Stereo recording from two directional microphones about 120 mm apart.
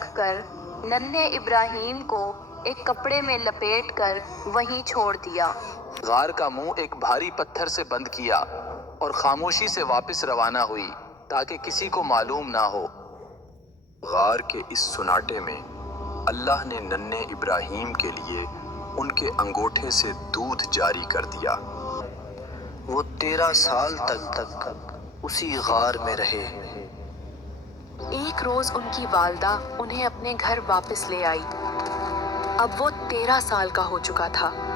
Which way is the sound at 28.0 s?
30° left (ahead or behind).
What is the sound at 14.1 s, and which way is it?
A woman's voice, 30° left (ahead or behind).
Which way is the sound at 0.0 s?
25° left (ahead or behind).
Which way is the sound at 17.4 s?
25° left (ahead or behind).